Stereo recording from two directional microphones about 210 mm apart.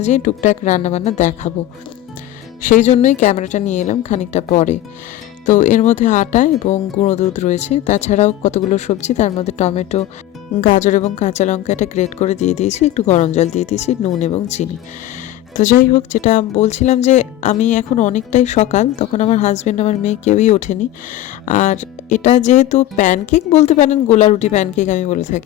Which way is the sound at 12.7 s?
30° left (ahead or behind).